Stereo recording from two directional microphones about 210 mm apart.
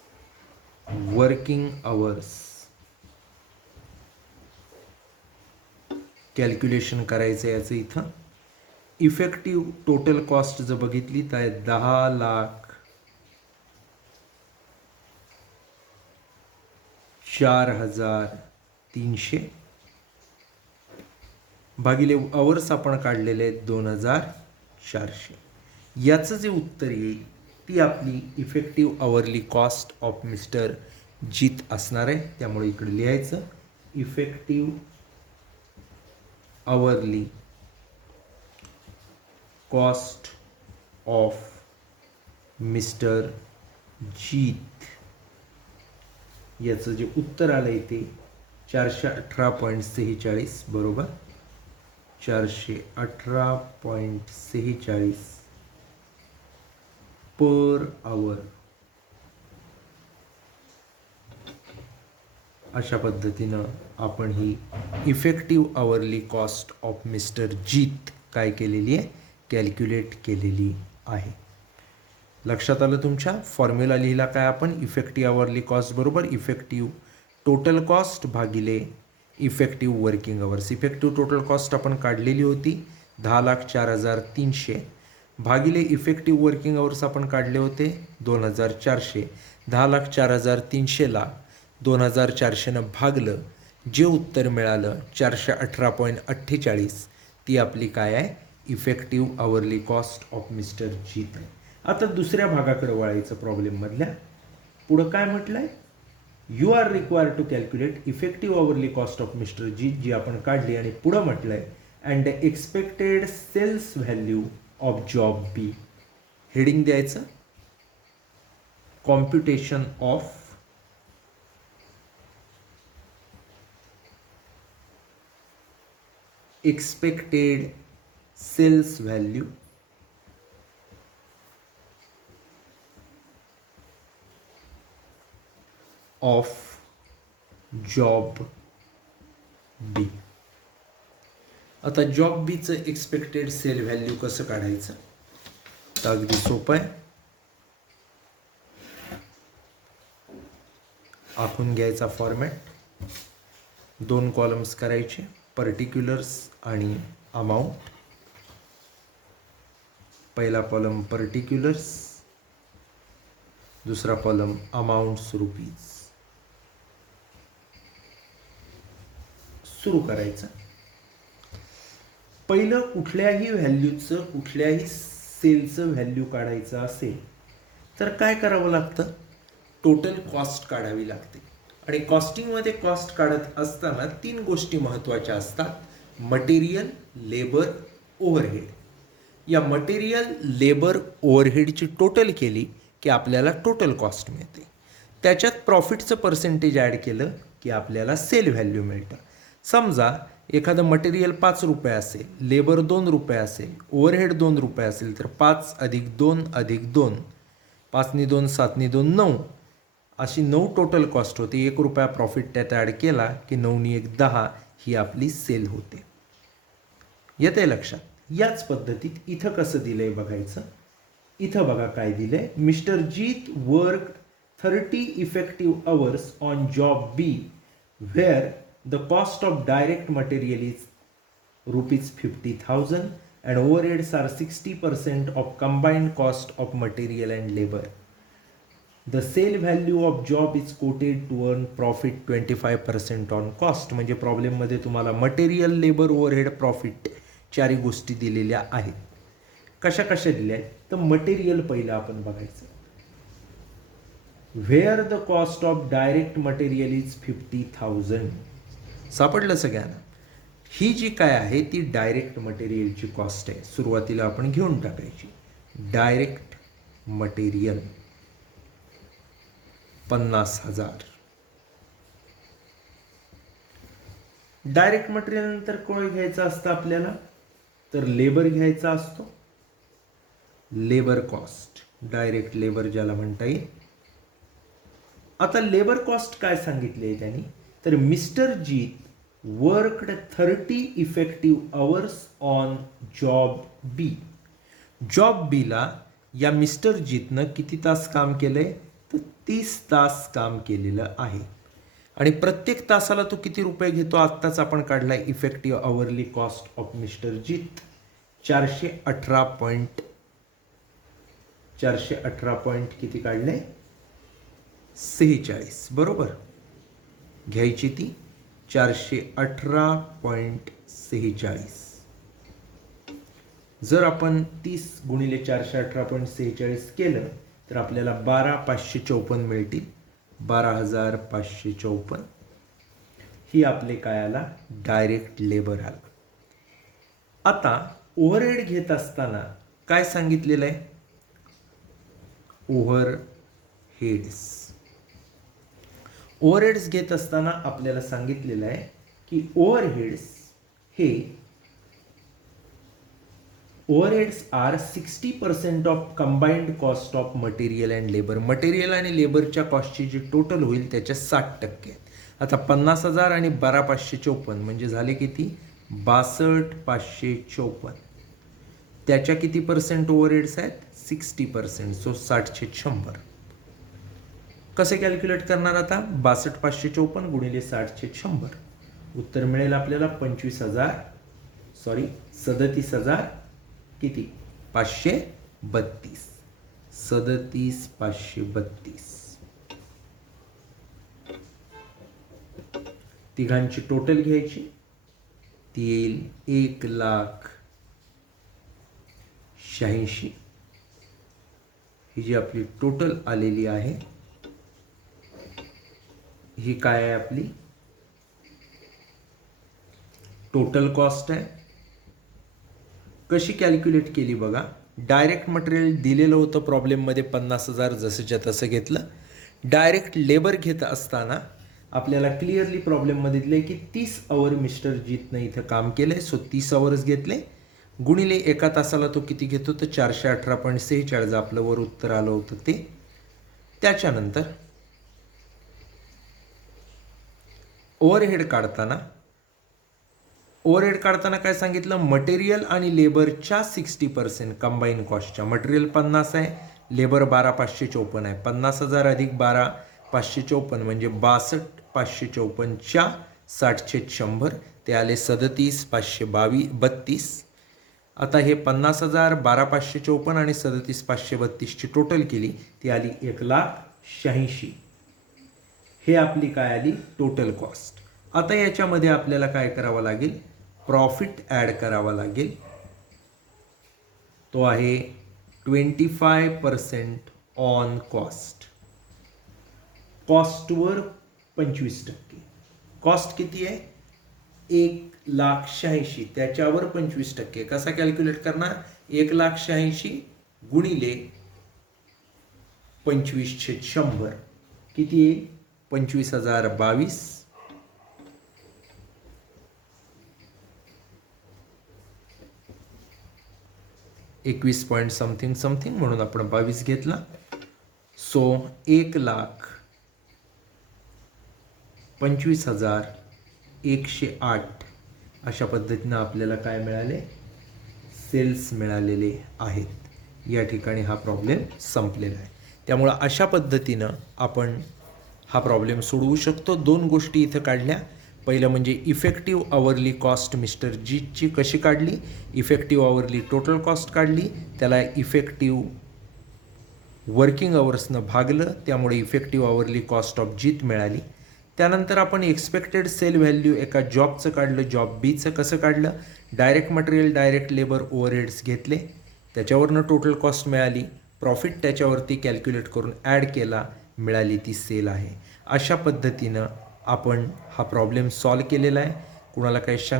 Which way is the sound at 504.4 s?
60° right (ahead or behind).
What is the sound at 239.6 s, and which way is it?
Speech, 45° right (ahead or behind).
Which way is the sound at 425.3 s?
55° right (ahead or behind).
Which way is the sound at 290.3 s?
50° right (ahead or behind).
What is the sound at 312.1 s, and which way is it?
Speech, 50° right (ahead or behind).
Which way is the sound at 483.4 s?
60° right (ahead or behind).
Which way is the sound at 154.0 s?
65° right (ahead or behind).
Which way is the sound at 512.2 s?
65° right (ahead or behind).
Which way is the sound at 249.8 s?
55° right (ahead or behind).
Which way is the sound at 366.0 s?
65° right (ahead or behind).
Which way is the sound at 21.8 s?
65° right (ahead or behind).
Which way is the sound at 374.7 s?
60° right (ahead or behind).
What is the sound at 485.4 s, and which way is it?
A man's voice, 60° right (ahead or behind).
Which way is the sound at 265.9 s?
65° right (ahead or behind).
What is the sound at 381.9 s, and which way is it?
Speech, 50° right (ahead or behind).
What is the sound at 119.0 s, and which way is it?
Speech, 55° right (ahead or behind).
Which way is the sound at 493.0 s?
60° right (ahead or behind).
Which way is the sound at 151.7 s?
65° right (ahead or behind).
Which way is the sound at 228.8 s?
50° right (ahead or behind).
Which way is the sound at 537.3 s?
60° right (ahead or behind).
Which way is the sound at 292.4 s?
45° right (ahead or behind).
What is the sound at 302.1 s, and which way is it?
Speech, 60° right (ahead or behind).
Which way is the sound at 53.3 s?
55° right (ahead or behind).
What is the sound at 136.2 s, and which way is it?
Speech, 60° right (ahead or behind).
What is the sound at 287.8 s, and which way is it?
Speech, 50° right (ahead or behind).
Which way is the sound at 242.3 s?
60° right (ahead or behind).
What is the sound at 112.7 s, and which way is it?
Speech, 50° right (ahead or behind).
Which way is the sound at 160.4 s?
60° right (ahead or behind).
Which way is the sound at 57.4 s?
65° right (ahead or behind).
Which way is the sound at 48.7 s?
60° right (ahead or behind).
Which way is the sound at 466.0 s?
55° right (ahead or behind).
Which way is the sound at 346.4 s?
60° right (ahead or behind).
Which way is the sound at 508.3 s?
60° right (ahead or behind).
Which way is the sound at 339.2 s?
50° right (ahead or behind).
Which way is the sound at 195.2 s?
60° right (ahead or behind).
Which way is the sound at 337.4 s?
60° right (ahead or behind).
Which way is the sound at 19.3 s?
55° right (ahead or behind).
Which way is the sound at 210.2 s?
60° right (ahead or behind).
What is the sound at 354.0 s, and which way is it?
Speech, 50° right (ahead or behind).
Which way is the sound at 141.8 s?
60° right (ahead or behind).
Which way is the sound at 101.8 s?
60° right (ahead or behind).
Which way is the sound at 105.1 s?
55° right (ahead or behind).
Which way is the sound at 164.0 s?
60° right (ahead or behind).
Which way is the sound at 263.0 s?
45° right (ahead or behind).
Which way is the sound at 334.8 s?
60° right (ahead or behind).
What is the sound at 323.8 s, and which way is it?
A man's voice, 60° right (ahead or behind).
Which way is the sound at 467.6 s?
65° right (ahead or behind).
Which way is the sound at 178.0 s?
55° right (ahead or behind).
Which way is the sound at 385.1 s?
60° right (ahead or behind).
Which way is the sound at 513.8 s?
60° right (ahead or behind).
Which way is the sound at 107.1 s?
50° right (ahead or behind).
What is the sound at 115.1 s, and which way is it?
A man's voice, 55° right (ahead or behind).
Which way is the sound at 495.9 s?
60° right (ahead or behind).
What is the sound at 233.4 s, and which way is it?
Speech, 55° right (ahead or behind).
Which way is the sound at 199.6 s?
60° right (ahead or behind).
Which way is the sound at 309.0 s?
60° right (ahead or behind).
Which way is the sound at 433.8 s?
60° right (ahead or behind).